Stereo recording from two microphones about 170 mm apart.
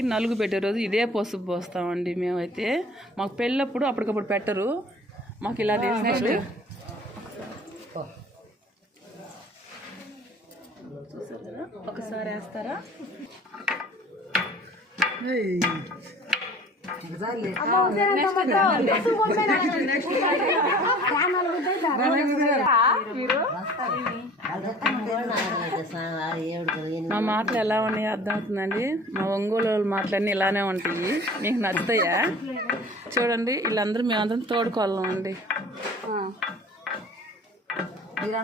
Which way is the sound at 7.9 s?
50° right (ahead or behind).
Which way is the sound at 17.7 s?
55° right (ahead or behind).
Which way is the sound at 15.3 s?
80° right.